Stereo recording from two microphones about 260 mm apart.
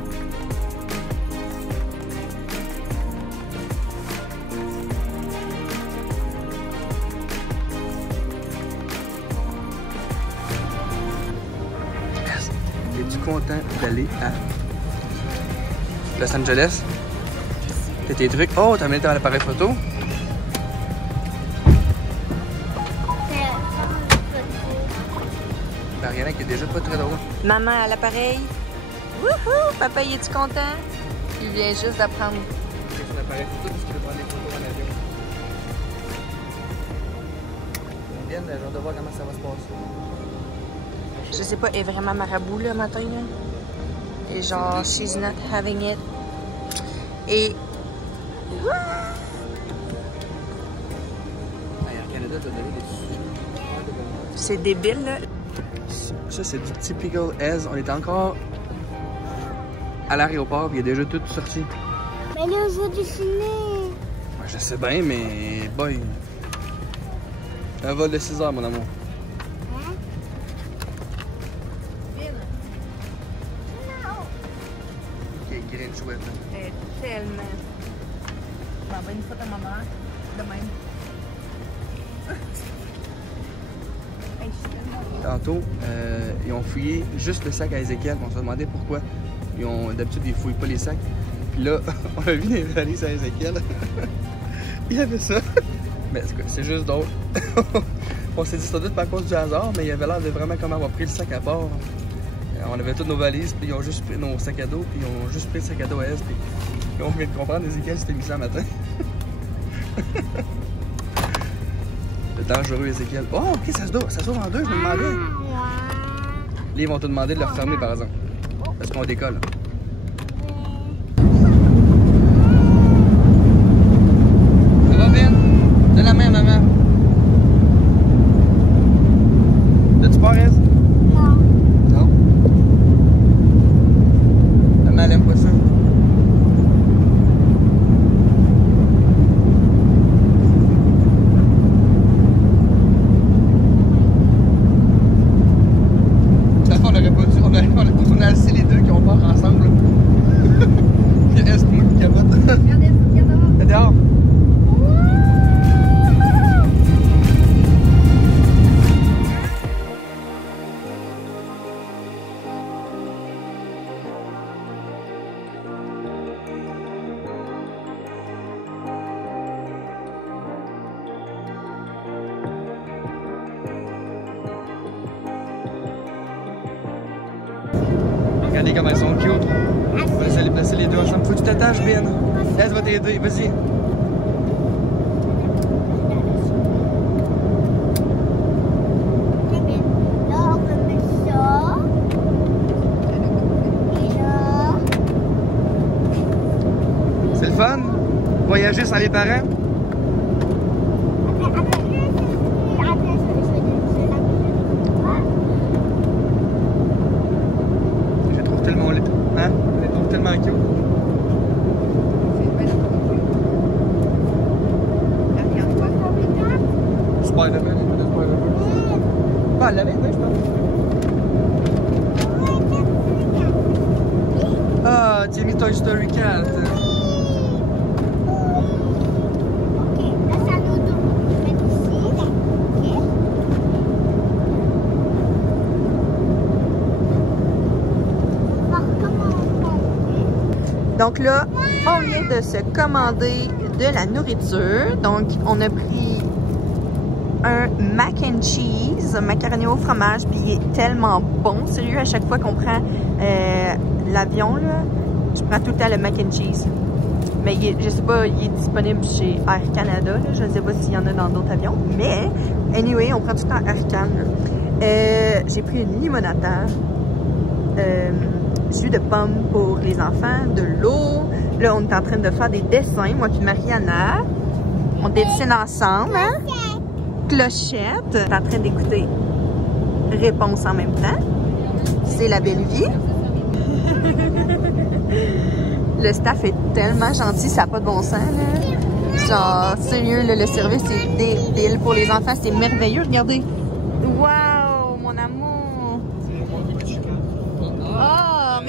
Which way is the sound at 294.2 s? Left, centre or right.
Right.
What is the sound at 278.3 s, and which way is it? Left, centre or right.
Speech, centre.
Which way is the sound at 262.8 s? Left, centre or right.
Centre.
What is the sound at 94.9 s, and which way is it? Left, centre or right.
Speech, centre.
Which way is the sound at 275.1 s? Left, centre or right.
Centre.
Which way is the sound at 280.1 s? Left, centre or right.
Centre.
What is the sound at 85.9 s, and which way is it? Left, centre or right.
Speech, centre.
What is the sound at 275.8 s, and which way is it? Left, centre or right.
A woman's voice, centre.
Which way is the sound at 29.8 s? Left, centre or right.
Right.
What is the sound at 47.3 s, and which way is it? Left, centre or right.
Speech, centre.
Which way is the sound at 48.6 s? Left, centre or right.
Centre.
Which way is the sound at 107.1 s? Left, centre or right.
Centre.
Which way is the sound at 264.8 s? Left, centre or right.
Centre.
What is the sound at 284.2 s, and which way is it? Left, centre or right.
Speech, right.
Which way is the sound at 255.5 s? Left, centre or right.
Centre.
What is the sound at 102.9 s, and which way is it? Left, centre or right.
Speech, centre.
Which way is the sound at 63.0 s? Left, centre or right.
Centre.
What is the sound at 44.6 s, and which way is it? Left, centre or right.
Speech, centre.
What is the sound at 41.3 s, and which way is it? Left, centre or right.
Speech, centre.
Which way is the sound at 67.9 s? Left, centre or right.
Centre.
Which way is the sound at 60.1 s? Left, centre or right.
Centre.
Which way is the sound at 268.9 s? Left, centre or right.
Centre.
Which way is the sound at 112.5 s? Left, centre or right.
Centre.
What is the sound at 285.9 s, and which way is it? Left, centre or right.
Speech, centre.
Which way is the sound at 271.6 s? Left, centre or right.
Centre.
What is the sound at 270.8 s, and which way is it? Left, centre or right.
Music, centre.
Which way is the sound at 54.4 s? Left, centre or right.
Centre.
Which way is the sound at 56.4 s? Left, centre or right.
Centre.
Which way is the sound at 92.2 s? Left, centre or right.
Centre.